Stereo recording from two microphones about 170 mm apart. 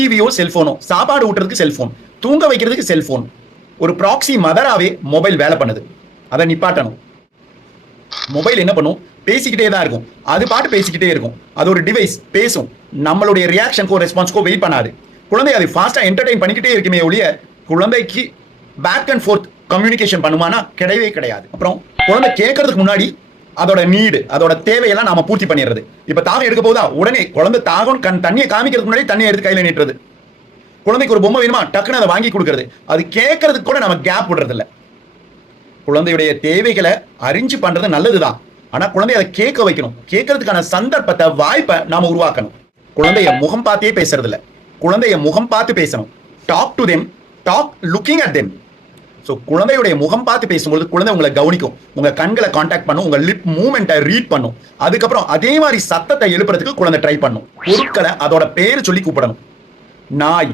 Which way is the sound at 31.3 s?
15° left (ahead or behind).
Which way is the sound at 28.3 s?
15° left (ahead or behind).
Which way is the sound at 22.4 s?
15° left (ahead or behind).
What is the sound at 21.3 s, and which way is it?
Speech, 20° left (ahead or behind).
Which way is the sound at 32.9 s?
15° left (ahead or behind).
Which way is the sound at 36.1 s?
15° left (ahead or behind).